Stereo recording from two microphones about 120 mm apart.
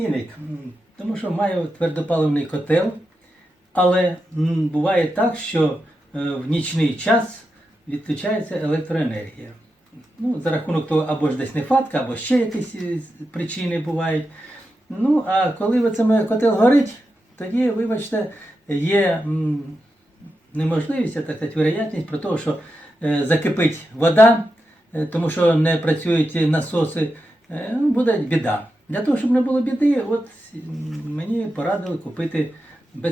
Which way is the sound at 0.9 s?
10° left (ahead or behind).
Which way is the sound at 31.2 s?
10° left (ahead or behind).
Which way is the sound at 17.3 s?
15° left (ahead or behind).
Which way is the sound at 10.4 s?
10° left (ahead or behind).